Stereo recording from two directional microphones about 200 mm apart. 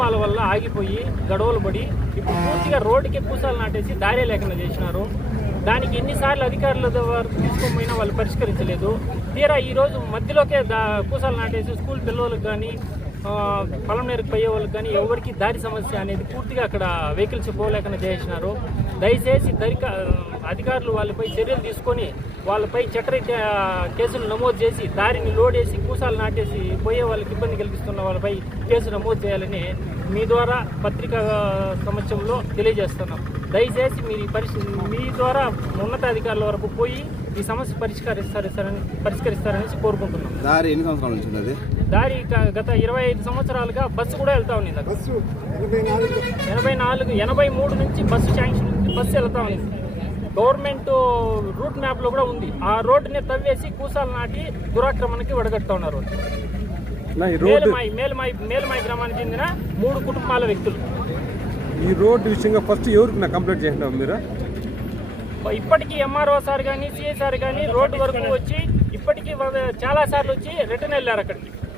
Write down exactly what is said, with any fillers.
వాళ్ళ వల్ల ఆగిపోయి గడవలు పడి ఇప్పుడు పూర్తిగా రోడ్డుకి పూసాలు నాటేసి దారే లేకుండా చేసినారు. దానికి ఎన్నిసార్లు అధికారుల వరకు తీసుకోకపోయినా వాళ్ళు పరిష్కరించలేదు. తీరా ఈరోజు మధ్యలోకే దా పూసాలు నాటేసి స్కూల్ పిల్లలకు కానీ పొలం నేరకు పోయే వాళ్ళకి కానీ ఎవరికి దారి సమస్య అనేది పూర్తిగా అక్కడ వెహికల్స్ పోలేకుండా చేసినారు. దయచేసి దరిక అధికారులు వాళ్ళపై చర్యలు తీసుకొని వాళ్ళపై చట్టరీత్యా కేసులు నమోదు చేసి దారిని లోడ్ వేసి పూసాలు నాటేసి పోయే వాళ్ళకి ఇబ్బంది కలిగిస్తున్న వాళ్ళపై కేసు నమోదు చేయాలని మీ ద్వారా పత్రికా సమక్షంలో తెలియజేస్తున్నాం. దయచేసి మీరు పరిస్థితి మీ ద్వారా ఉన్నతాధికారుల వరకు పోయి ఈ సమస్య పరిష్కరిస్తారని పరిష్కరిస్తారనేసి కోరుకుంటున్నాం. దారి ఎన్ని సంవత్సరాల నుంచి ఉన్నది? దారి గత ఇరవై ఐదు సంవత్సరాలుగా బస్సు కూడా వెళ్తా ఉంది. ఎనభై నాలుగు ఎనభై మూడు నుంచి బస్సు శాంక్షన్ నుంచి బస్సు వెళ్తా ఉంది. గవర్నమెంట్ రూట్ మ్యాప్లో కూడా ఉంది. ఆ రోడ్డుని తవ్వేసి కూసాలు నాటి దురాక్రమణకి వడగడుతూ ఉన్నారు. మేలుమాయి మేలుమాయి మేలుమాయి గ్రామానికి చెందిన మూడు కుటుంబాల వ్యక్తులు. ఈ రోడ్డు విషయంగా ఫస్ట్ ఎవరికి కంప్లైంట్ చేసినారు మీరు? ఇప్పటికీ ఎంఆర్ఓ సార్ కానీ సిఐ సార్ కానీ రోడ్డు వరకు వచ్చి ఇప్పటికీ చాలా సార్లు వచ్చి రిటర్న్ వెళ్ళారు అక్కడికి.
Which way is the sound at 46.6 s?
5° left (ahead or behind).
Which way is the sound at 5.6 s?
5° left (ahead or behind).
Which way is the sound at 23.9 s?
5° left (ahead or behind).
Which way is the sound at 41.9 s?
5° left (ahead or behind).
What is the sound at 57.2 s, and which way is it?
Speech, 15° right (ahead or behind).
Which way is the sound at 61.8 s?
15° right (ahead or behind).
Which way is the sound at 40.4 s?
30° left (ahead or behind).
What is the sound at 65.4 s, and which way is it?
Speech, centre (ahead or behind).